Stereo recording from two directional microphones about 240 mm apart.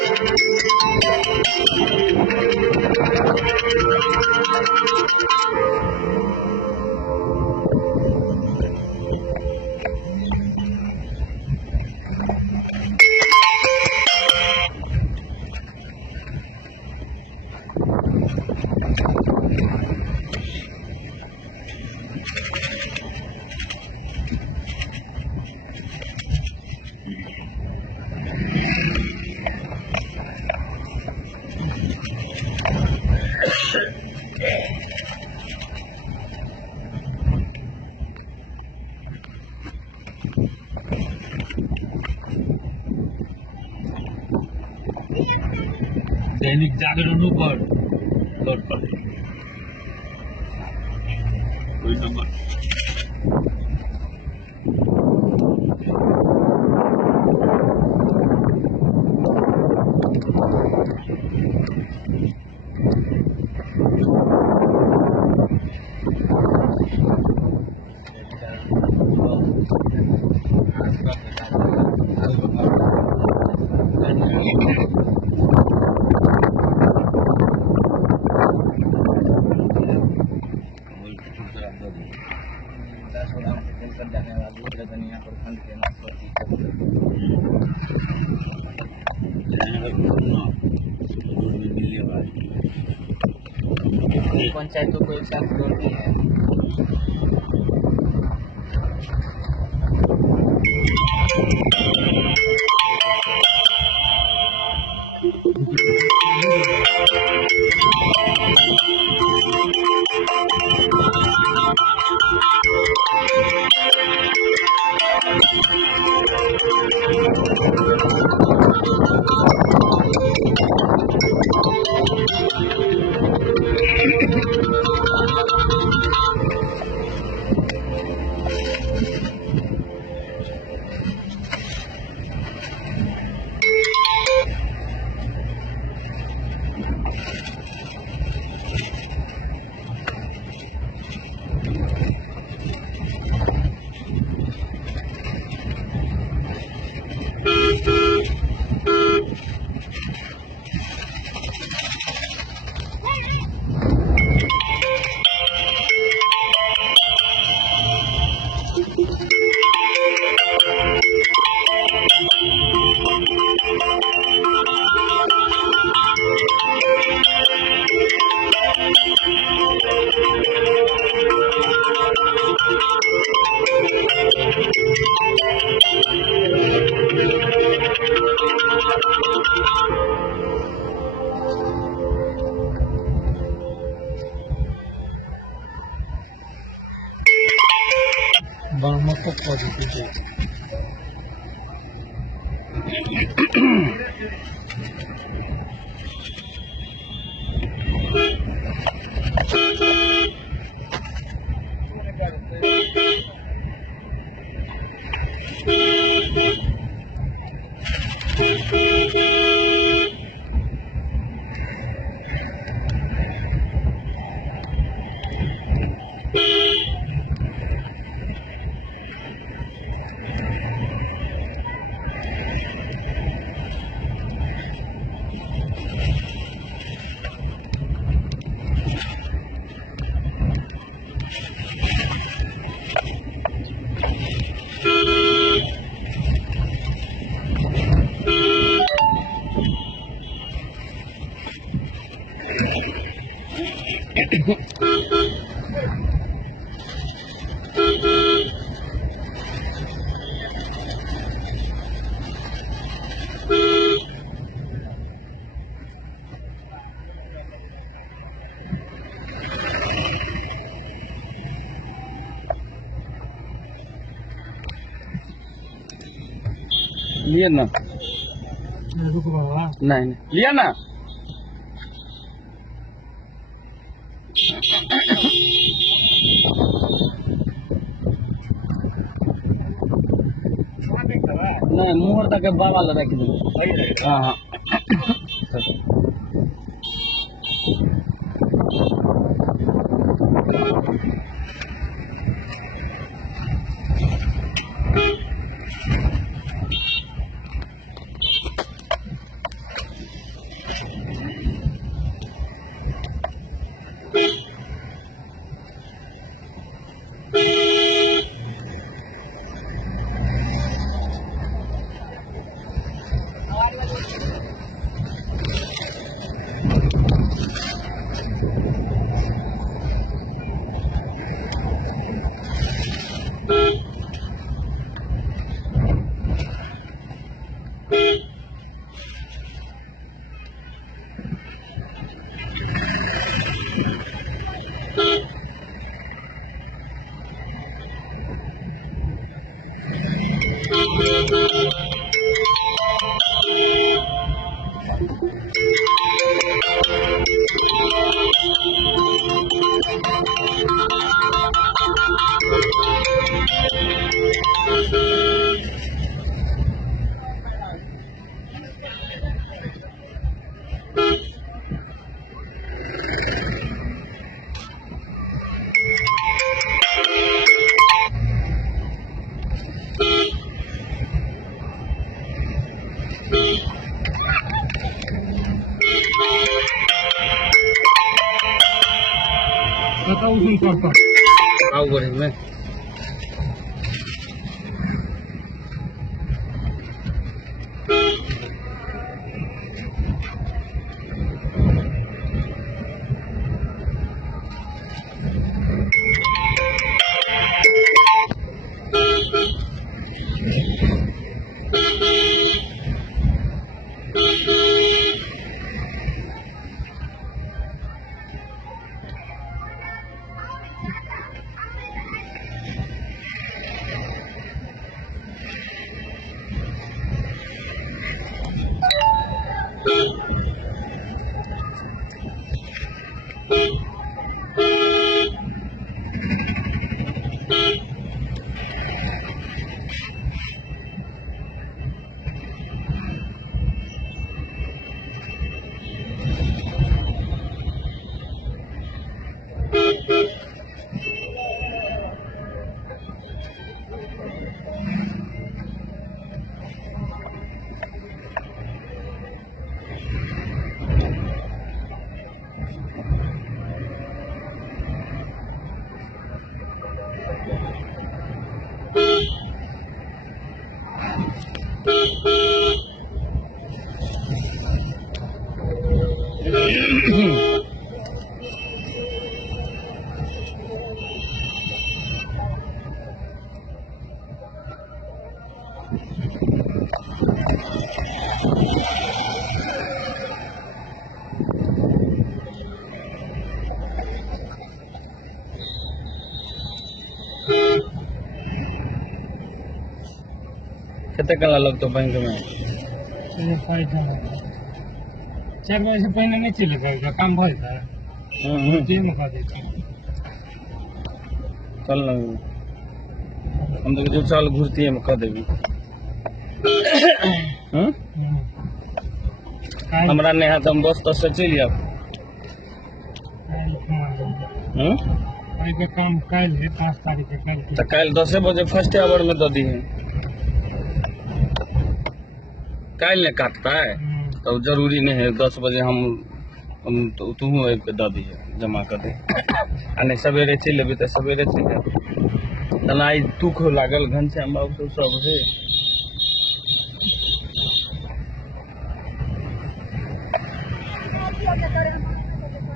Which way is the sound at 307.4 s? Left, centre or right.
Left.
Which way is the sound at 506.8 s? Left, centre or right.
Centre.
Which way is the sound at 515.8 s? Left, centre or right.
Right.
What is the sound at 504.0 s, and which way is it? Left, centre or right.
Speech, centre.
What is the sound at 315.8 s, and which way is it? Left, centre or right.
Vehicle, left.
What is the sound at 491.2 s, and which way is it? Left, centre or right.
A man's voice, centre.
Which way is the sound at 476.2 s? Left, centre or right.
Left.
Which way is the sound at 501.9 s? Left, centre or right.
Centre.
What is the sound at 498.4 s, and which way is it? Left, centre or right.
Speech, centre.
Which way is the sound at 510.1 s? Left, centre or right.
Centre.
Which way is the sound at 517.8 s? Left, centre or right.
Centre.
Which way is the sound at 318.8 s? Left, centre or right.
Left.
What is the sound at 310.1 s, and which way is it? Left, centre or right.
Music, left.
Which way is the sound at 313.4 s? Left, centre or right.
Left.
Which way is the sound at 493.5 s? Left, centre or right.
Right.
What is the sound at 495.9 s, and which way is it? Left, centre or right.
A man's voice, right.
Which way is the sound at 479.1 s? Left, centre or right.
Left.